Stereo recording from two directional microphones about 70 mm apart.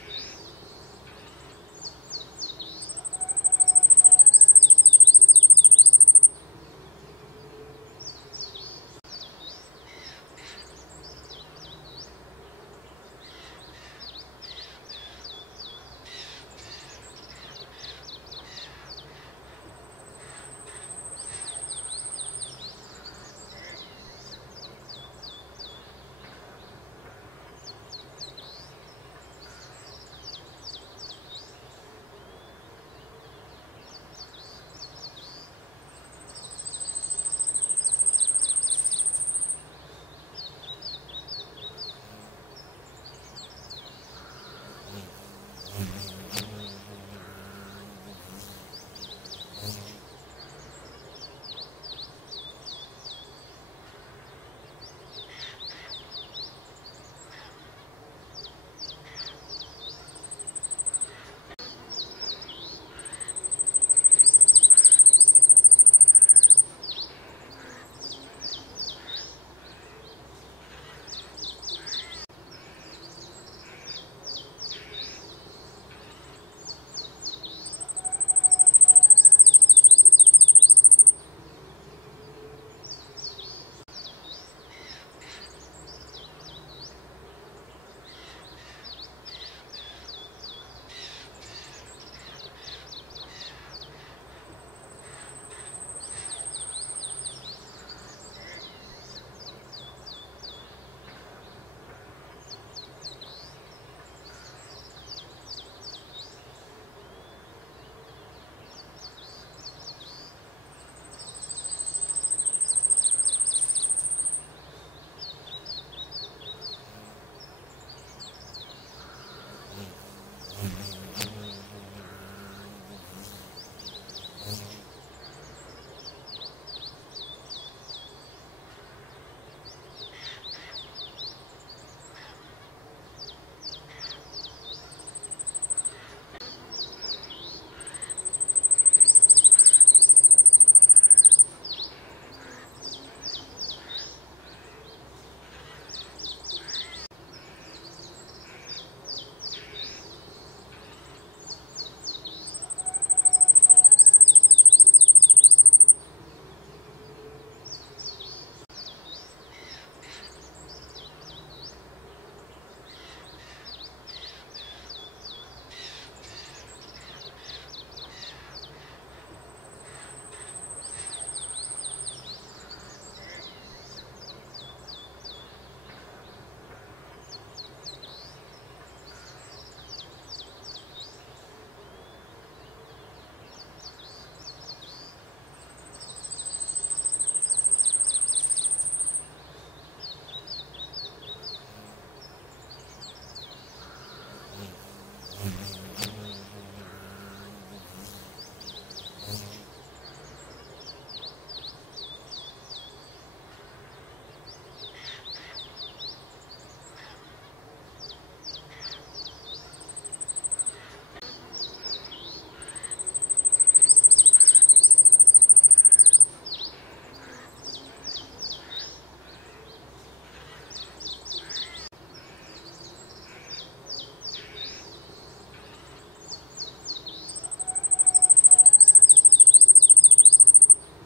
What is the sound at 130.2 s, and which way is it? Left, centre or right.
Bird, centre.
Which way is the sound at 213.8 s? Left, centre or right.
Left.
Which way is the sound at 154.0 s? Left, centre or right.
Left.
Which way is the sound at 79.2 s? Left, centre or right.
Left.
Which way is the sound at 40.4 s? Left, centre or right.
Centre.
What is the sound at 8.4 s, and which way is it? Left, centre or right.
Bird, left.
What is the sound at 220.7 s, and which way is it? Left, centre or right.
Bird, left.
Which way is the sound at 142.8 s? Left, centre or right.
Left.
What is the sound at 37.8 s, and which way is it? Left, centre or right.
Bird, centre.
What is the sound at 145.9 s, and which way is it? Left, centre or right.
Bird, left.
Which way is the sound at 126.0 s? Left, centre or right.
Centre.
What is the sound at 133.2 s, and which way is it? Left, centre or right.
Bird, centre.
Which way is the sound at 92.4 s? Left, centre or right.
Centre.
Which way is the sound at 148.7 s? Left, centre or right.
Left.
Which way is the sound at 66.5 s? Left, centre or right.
Left.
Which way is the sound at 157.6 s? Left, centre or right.
Left.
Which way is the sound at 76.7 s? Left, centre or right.
Left.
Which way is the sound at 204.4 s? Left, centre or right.
Centre.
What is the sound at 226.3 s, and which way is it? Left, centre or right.
Bird, left.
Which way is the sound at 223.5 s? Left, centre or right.
Left.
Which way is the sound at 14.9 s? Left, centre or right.
Centre.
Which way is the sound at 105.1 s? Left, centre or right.
Centre.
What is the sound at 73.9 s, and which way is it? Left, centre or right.
Bird, left.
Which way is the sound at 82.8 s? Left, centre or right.
Left.